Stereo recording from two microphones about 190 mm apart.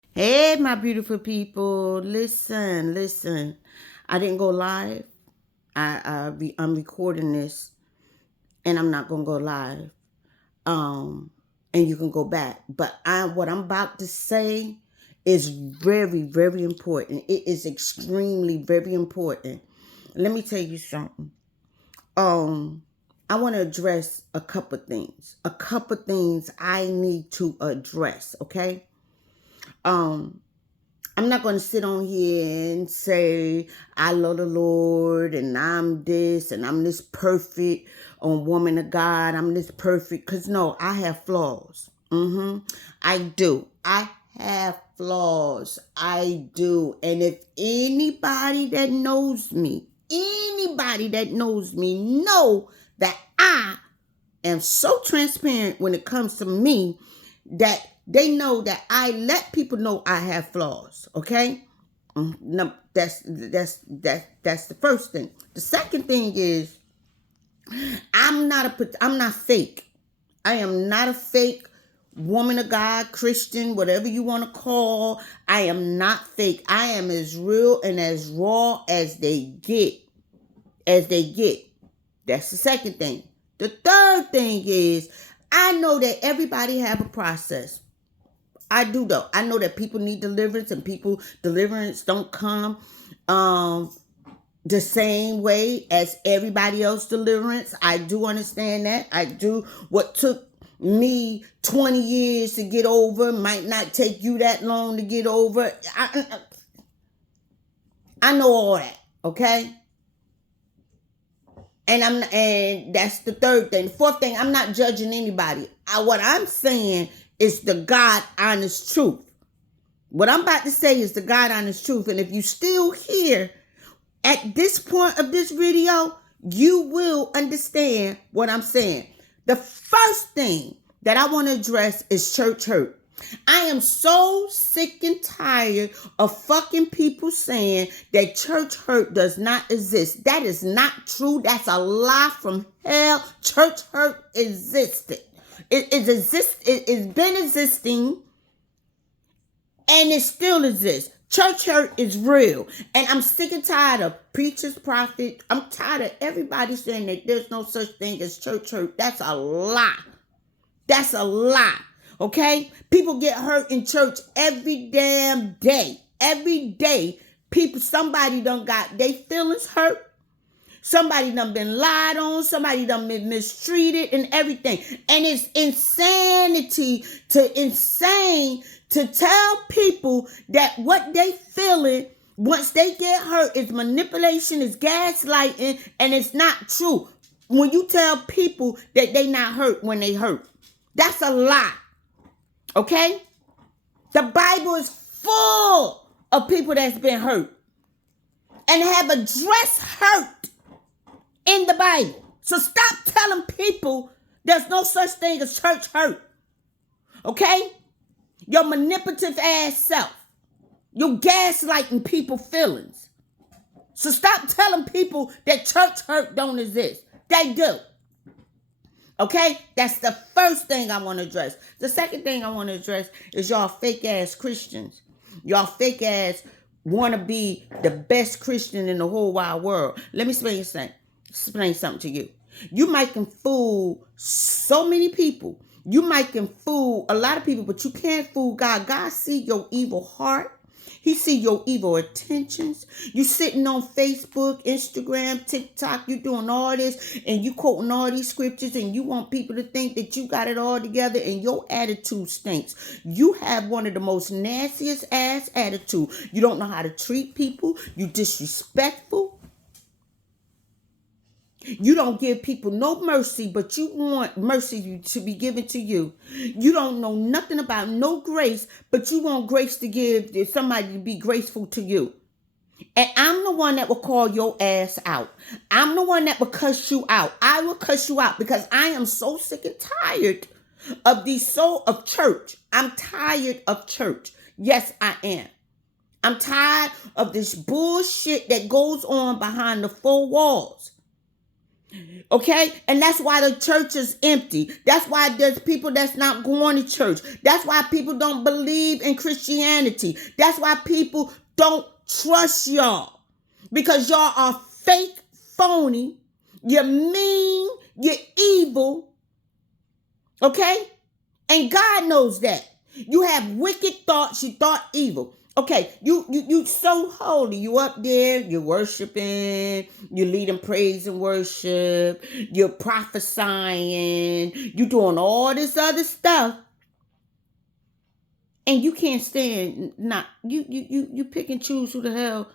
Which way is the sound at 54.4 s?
15° right (ahead or behind).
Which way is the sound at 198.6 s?
15° right (ahead or behind).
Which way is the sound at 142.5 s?
10° right (ahead or behind).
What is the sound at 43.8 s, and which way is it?
Speech, 15° right (ahead or behind).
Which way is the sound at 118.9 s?
10° right (ahead or behind).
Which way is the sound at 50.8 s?
10° right (ahead or behind).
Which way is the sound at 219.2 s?
10° right (ahead or behind).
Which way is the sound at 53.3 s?
5° right (ahead or behind).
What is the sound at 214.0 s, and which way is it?
A woman's voice, 15° right (ahead or behind).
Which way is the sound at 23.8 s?
15° right (ahead or behind).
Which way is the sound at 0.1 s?
5° left (ahead or behind).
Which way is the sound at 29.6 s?
20° right (ahead or behind).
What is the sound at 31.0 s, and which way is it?
Speech, 15° right (ahead or behind).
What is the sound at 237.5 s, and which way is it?
A woman's voice, 15° right (ahead or behind).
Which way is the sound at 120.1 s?
15° right (ahead or behind).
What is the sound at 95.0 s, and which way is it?
Speech, 15° right (ahead or behind).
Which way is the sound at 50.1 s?
20° right (ahead or behind).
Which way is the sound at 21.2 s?
15° right (ahead or behind).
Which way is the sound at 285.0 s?
10° right (ahead or behind).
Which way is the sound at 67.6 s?
15° right (ahead or behind).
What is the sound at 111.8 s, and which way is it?
Speech, 15° right (ahead or behind).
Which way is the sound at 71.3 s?
15° right (ahead or behind).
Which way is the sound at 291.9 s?
10° right (ahead or behind).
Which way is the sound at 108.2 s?
15° right (ahead or behind).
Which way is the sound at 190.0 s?
10° right (ahead or behind).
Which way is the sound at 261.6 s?
15° right (ahead or behind).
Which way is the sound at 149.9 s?
15° right (ahead or behind).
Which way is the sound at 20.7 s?
10° left (ahead or behind).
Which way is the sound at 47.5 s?
20° right (ahead or behind).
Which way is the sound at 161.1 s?
15° right (ahead or behind).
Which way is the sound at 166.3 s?
10° right (ahead or behind).